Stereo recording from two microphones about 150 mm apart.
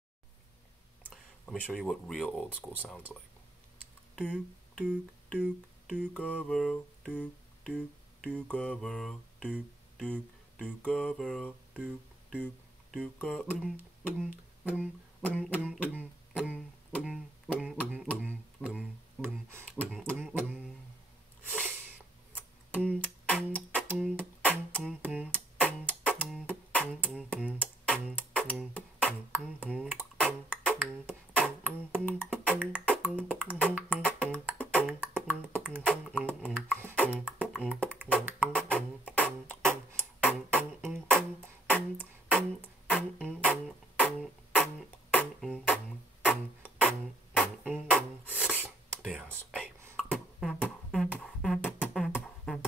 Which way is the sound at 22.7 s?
10° right (ahead or behind).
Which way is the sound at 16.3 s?
5° right (ahead or behind).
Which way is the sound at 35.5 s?
15° right (ahead or behind).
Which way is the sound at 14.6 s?
10° right (ahead or behind).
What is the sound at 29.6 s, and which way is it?
Computer keyboard, 5° left (ahead or behind).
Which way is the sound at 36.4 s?
10° right (ahead or behind).